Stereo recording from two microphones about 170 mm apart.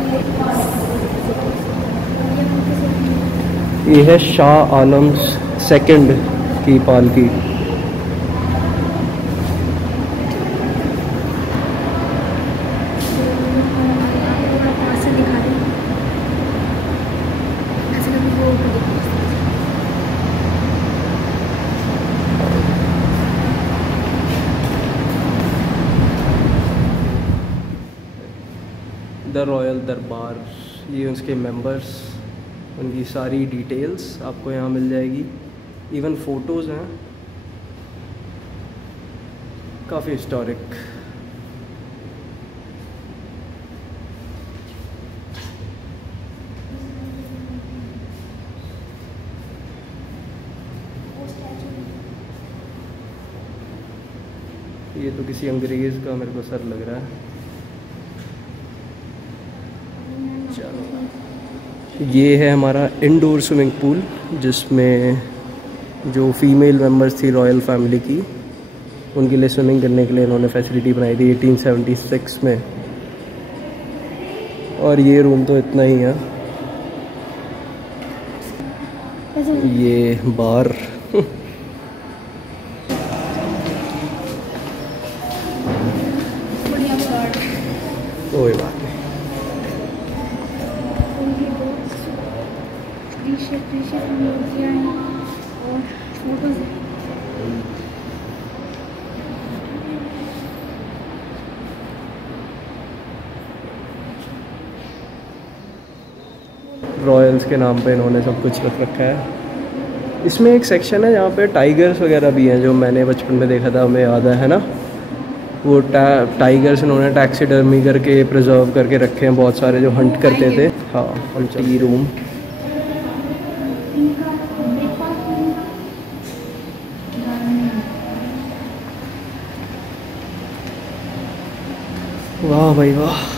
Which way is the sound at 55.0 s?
5° right (ahead or behind).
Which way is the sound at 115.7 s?
Centre (ahead or behind).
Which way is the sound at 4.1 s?
10° right (ahead or behind).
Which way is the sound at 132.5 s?
5° right (ahead or behind).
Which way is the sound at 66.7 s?
15° right (ahead or behind).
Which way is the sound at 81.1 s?
5° left (ahead or behind).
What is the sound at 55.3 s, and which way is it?
A man's voice, 10° right (ahead or behind).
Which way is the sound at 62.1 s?
10° right (ahead or behind).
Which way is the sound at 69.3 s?
20° right (ahead or behind).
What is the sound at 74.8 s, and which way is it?
Speech, 20° right (ahead or behind).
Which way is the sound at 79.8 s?
5° left (ahead or behind).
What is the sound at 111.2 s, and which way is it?
Speech, 5° right (ahead or behind).